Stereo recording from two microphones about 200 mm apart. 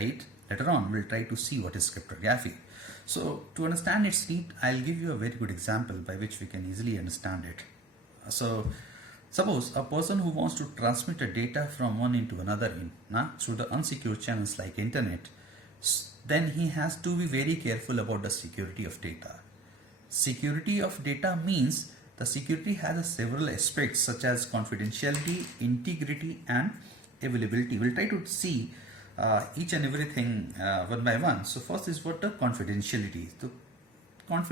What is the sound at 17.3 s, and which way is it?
Speech, 90° right.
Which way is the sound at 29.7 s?
80° right.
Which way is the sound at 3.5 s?
75° right (ahead or behind).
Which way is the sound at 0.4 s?
85° right.